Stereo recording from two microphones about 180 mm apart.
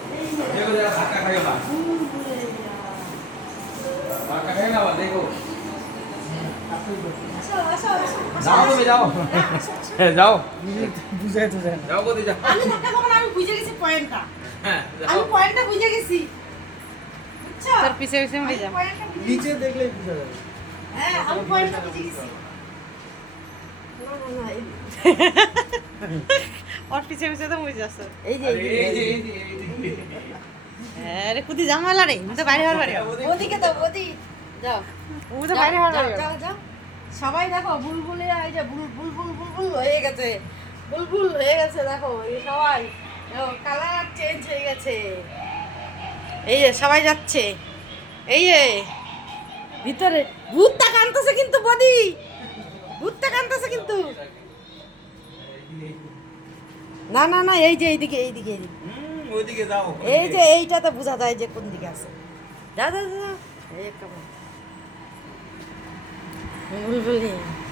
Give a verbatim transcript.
देखो जरा भात का खाएगा भात का खाएगा वो देखो जाओ तो जाओ जाओ बुझाए तो जाओ जाओ को दे जाओ আমি ধাক্কা খাবো না আমি বুঝে গেছি পয়েন্টটা হ্যাঁ আমি পয়েন্টটা বুঝে গেছি বুঝছো তার পিছে পিছে মরে যাও নিচে দেখলেই বুঝা যাবে হ্যাঁ আমি পয়েন্টটা বুঝে গেছি না না না और पीछे पीछे तो मुझे जास এই যে এই যে এই যে আরে কুতি জামালা রে আমি তো বাইরে হওয়ার পারি ওদিকে তো ওদি যাও ও তো বাইরে হওয়ার পারি যাও যাও সবাই দেখো বুলবুলে এই যে বুল বুল বুল বুলবুল হয়ে গেছে বুলবুল হয়ে গেছে দেখো এই সবাই কালার চেঞ্জ হয়ে গেছে এই যে সবাই যাচ্ছে এই যে ভিতরে ভূতটা কাঁদতেছে কিন্তু বদি ভূতটা কাঁদতেছে কিন্তু না না না এই যে এইদিকে এইদিকে হুম ওইদিকে যাও এই যে এইটাতে বোঝা যায় যে কোন দিকে আছে দাদা দাদা এই কেমন বুলবুলি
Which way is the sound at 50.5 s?
25° left (ahead or behind).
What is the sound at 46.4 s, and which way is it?
A woman's voice, 10° left (ahead or behind).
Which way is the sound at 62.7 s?
10° right (ahead or behind).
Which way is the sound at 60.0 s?
10° left (ahead or behind).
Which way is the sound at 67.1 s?
10° right (ahead or behind).